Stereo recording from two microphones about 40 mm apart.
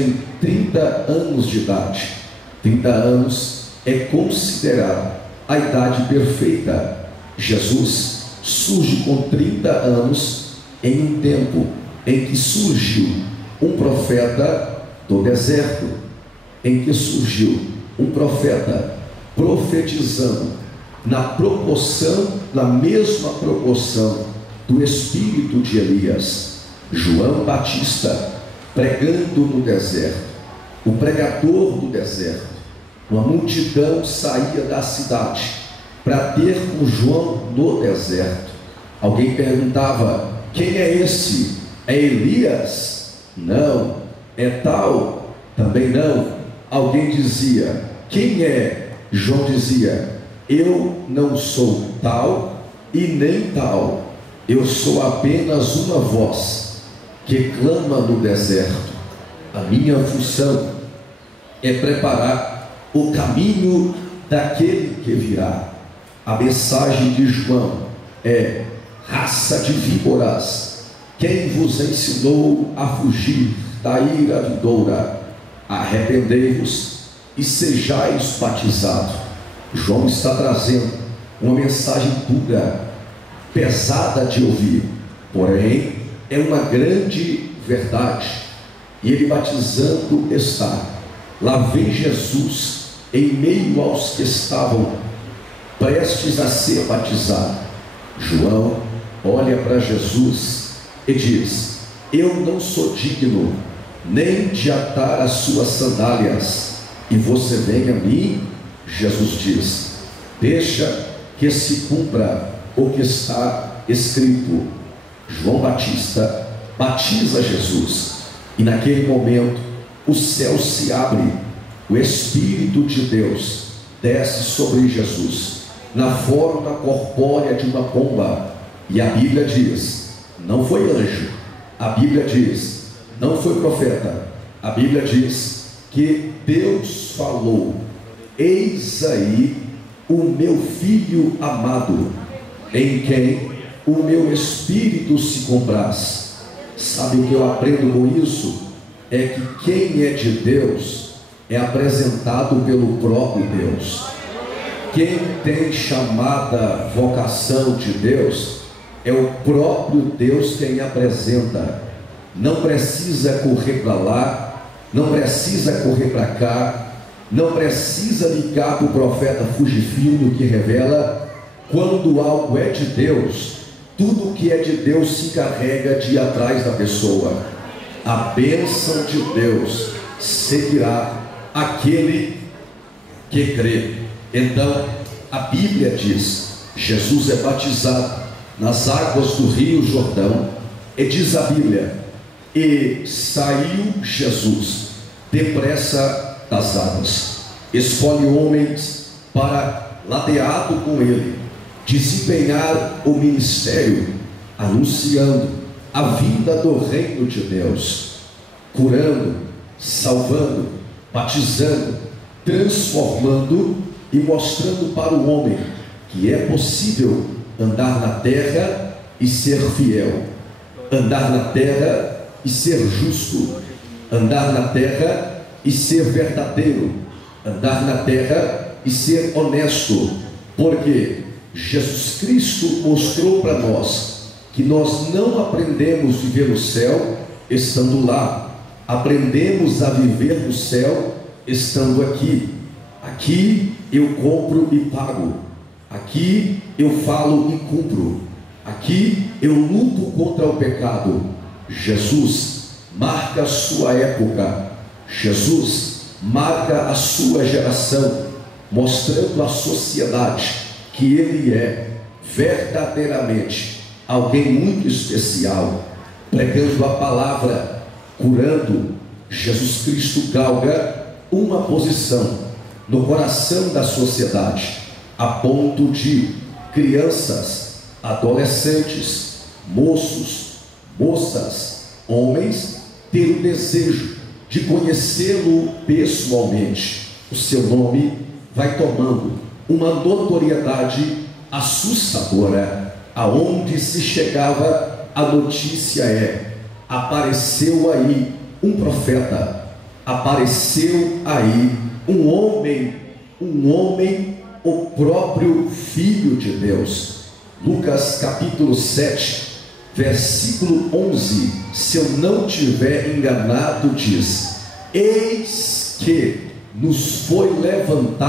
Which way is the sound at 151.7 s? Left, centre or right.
Left.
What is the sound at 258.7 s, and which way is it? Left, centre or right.
A man's voice, left.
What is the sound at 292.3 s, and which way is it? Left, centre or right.
A man's voice, left.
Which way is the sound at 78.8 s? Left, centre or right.
Centre.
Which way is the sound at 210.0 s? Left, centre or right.
Centre.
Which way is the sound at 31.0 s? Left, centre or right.
Left.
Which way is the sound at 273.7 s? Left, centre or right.
Left.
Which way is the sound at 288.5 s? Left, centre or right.
Left.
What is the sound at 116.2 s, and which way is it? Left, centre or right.
A man's voice, left.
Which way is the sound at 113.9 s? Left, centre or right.
Left.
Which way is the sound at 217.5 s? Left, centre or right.
Left.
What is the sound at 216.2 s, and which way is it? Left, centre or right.
A man's voice, left.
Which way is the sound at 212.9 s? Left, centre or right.
Centre.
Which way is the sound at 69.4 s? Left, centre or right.
Left.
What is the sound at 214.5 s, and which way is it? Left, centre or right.
Speech, centre.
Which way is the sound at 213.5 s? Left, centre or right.
Left.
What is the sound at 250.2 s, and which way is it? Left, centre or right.
A man's voice, left.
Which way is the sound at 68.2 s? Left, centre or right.
Left.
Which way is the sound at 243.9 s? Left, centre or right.
Left.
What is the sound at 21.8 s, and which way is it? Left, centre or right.
A man's voice, centre.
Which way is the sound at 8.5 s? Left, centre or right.
Left.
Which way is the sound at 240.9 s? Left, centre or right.
Left.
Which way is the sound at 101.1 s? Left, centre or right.
Left.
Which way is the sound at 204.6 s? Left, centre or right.
Left.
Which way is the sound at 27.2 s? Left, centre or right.
Left.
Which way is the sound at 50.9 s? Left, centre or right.
Left.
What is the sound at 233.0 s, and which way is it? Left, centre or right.
A man's voice, centre.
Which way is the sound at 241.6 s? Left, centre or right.
Centre.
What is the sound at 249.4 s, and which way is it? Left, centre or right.
A man's voice, left.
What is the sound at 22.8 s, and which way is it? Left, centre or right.
A man's voice, left.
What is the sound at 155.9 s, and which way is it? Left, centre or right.
A man's voice, centre.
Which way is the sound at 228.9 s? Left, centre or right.
Centre.